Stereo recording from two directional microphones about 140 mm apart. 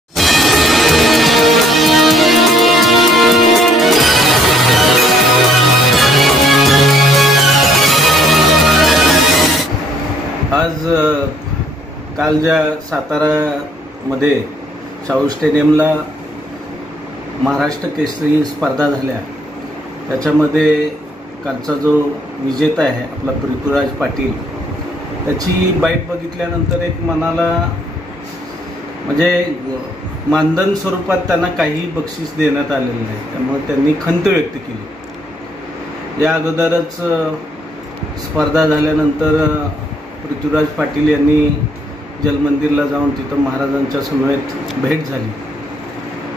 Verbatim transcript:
आज काल ज्या सातारामध्ये शाहू स्टेडियमला महाराष्ट्र केसरी स्पर्धा झाल्या त्याच्यामध्ये कालचा जो विजेता आहे आपला पृथ्वीराज पाटील, त्याची बाईट बघितल्यानंतर एक मनाला म्हणजे मानधन स्वरूपात त्यांना काही बक्षीस देण्यात आलेलं नाही, त्यामुळे त्यांनी खंत व्यक्त केली। या अगोदरच स्पर्धा झाल्यानंतर पृथ्वीराज पाटील यांनी जलमंदिरला जाऊन तिथं महाराजांच्या समवेत भेट झाली।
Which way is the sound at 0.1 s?
Centre (ahead or behind).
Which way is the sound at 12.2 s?
Centre (ahead or behind).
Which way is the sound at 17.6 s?
30° right (ahead or behind).